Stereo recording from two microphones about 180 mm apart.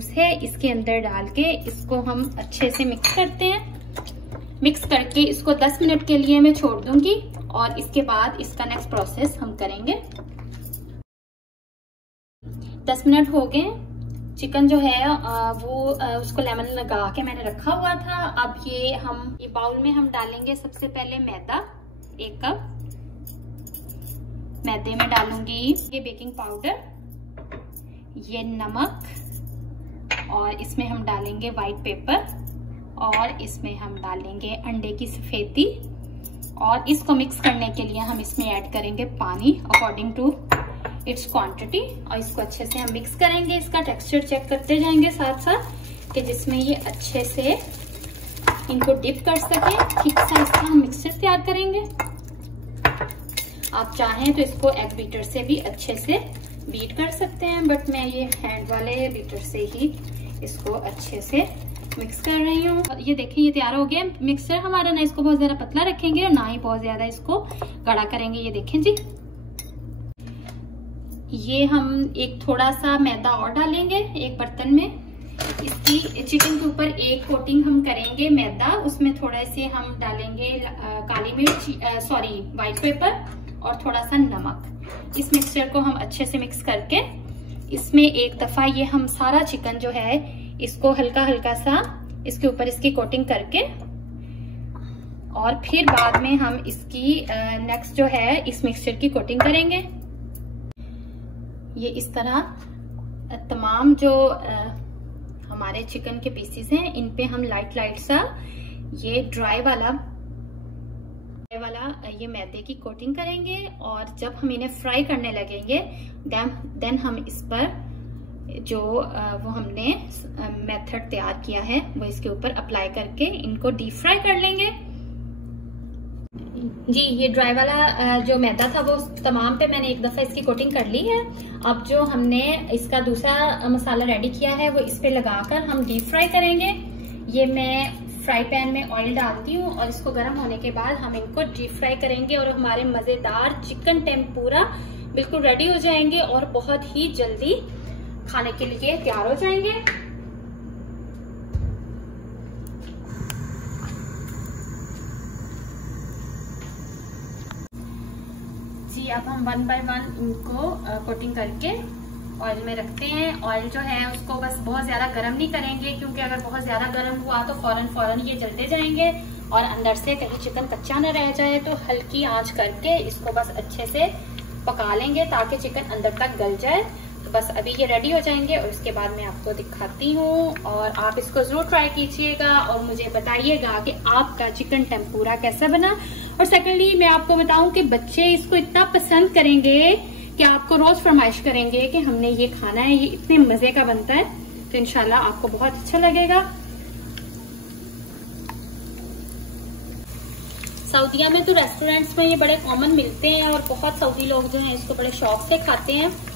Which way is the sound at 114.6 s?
45° right (ahead or behind).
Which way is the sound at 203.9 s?
35° left (ahead or behind).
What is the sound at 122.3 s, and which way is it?
A woman's voice, 40° right (ahead or behind).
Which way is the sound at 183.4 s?
40° left (ahead or behind).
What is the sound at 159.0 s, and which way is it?
A woman's voice, 15° left (ahead or behind).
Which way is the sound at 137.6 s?
40° left (ahead or behind).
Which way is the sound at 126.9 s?
35° left (ahead or behind).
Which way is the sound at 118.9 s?
40° right (ahead or behind).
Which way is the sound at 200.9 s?
35° left (ahead or behind).